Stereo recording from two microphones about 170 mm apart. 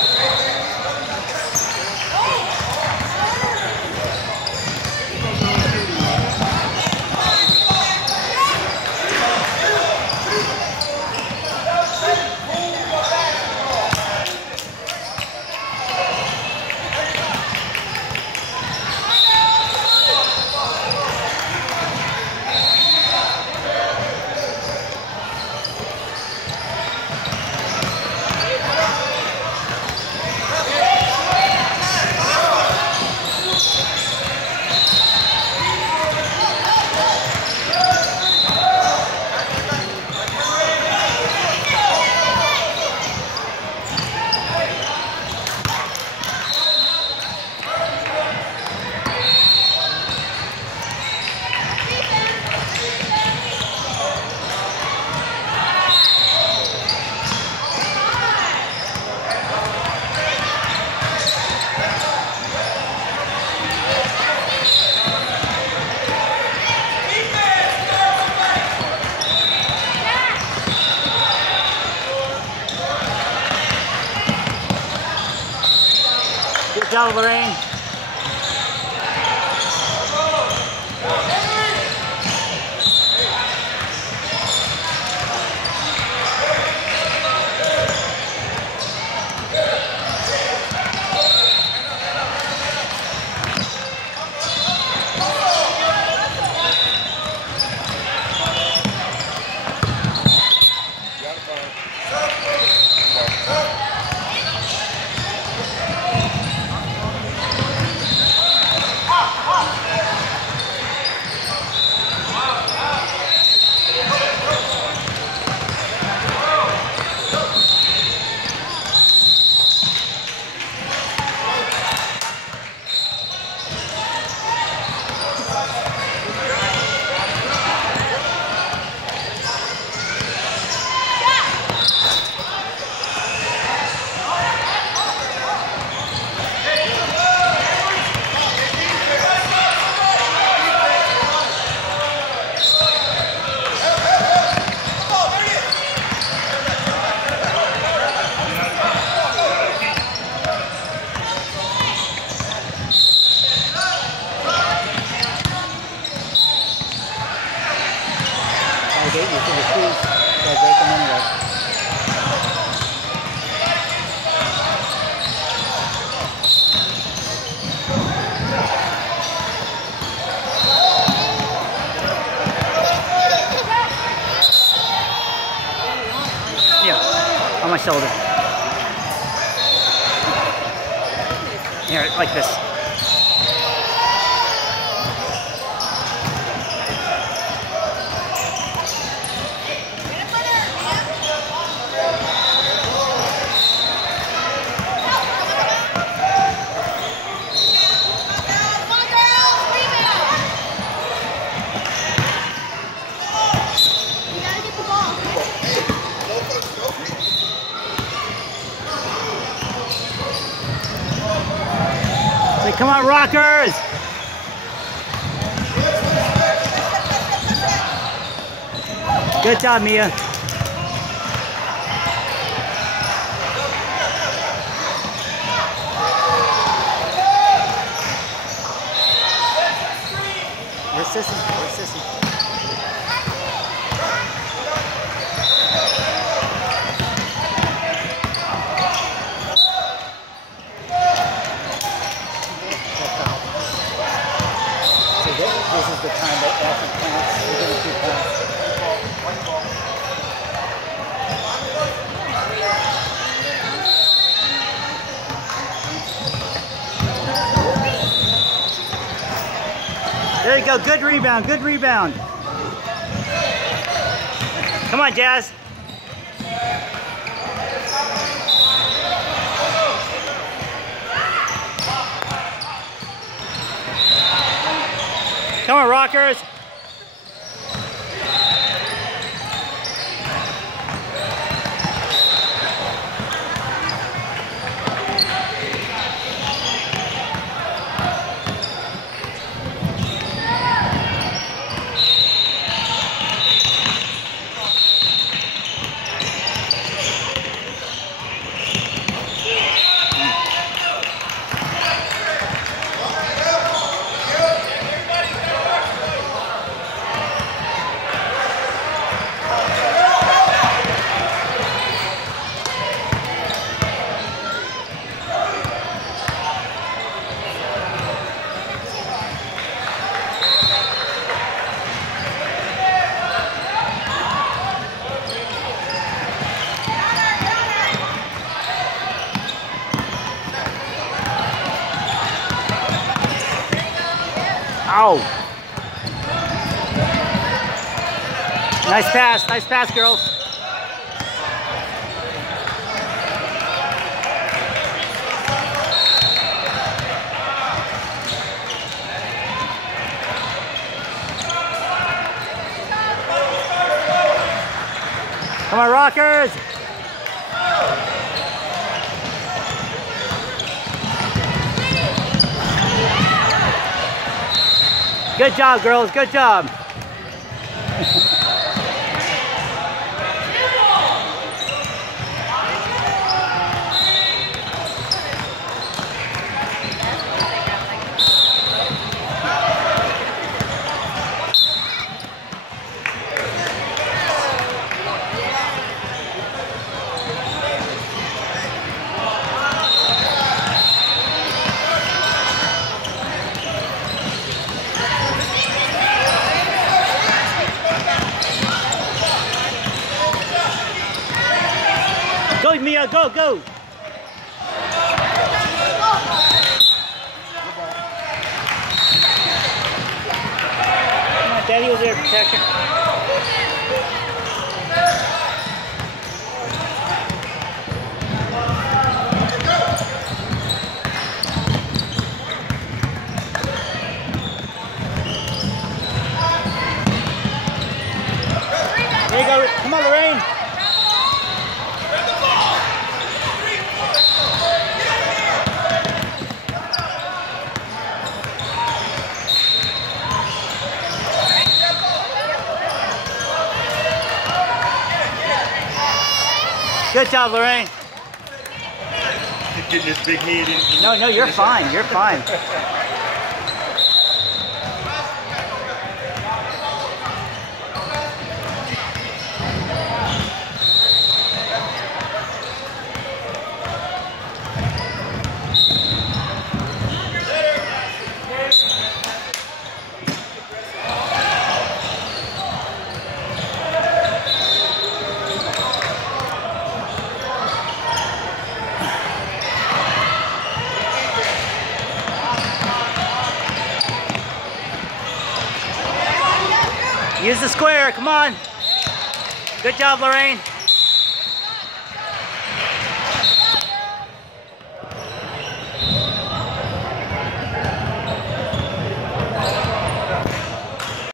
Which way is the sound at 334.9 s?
Centre (ahead or behind).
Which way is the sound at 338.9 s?
5° left (ahead or behind).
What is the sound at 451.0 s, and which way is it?
Speech, 25° right (ahead or behind).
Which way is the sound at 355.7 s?
20° right (ahead or behind).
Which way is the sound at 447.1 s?
15° left (ahead or behind).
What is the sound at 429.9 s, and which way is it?
Run, 25° right (ahead or behind).